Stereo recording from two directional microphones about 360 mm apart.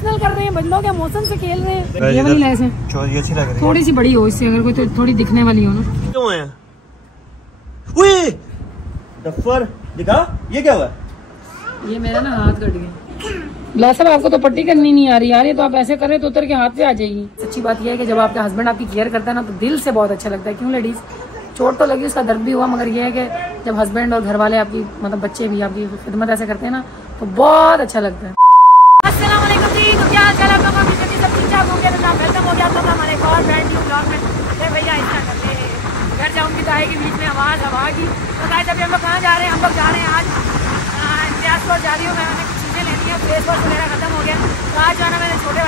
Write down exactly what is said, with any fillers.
कर रहे हैं बंदों के मौसम से खेल रहे हैं। ये वाली लेस है अच्छी लग रही है, थोड़ी सी बड़ी हो इससे, अगर कोई तो थोड़ी दिखने वाली हो ना। क्यों है डफर दिखा, ये क्या हुआ? ये मेरा ना हाथ कट गया। ब्लासर आपको तो पट्टी करनी नहीं आ रही यार, ये तो आप ऐसे कर रहे तो उतर के हाथ से आ जाएगी। सच्ची बात यह है कि जब आपका हस्बैंड आपकी केयर करता है ना तो दिल से बहुत अच्छा लगता है। क्यों लेडीज, चोट तो लगी, उसका दर्द भी हुआ, मगर ये है कि जब हस्बैंड और घर वाले आपकी मतलब बच्चे भी आपकी खिदमत ऐसे करते हैं ना तो बहुत अच्छा लगता है। अस्सलाम वालेकुम जी, तो क्या हाल चाल आप लोगों की? सब ठीक ठाक हो गया तो वेलकम हो गया आप लोग हमारे एक और ब्रांड न्यू ब्लॉग में। अरे भैया इतना करते हैं, घर जाऊँगी तो आएगी बीच में आवाज़ हवा की। तो गाइस अभी हम लोग कहाँ जा रहे हैं? हम लोग जा रहे हैं आज इम्तियाज़ स्टोर जा रही हूँ मैं, हमें कुछ चीज़ें लेनी है, फेस वॉश वगैरह खत्म हो गया तो आज जाना मैंने छोटे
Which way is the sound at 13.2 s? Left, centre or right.
Centre.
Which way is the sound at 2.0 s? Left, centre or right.
Centre.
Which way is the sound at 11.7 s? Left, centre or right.
Centre.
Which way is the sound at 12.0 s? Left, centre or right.
Centre.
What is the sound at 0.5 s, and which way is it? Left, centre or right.
Speech, centre.